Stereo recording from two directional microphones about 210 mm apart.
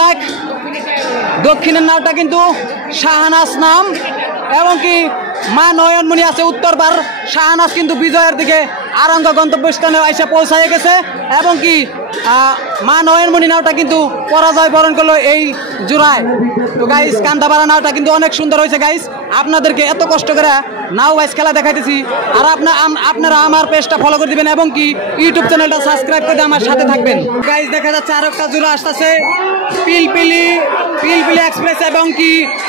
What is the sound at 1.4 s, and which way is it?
A man's voice, 25° right (ahead or behind).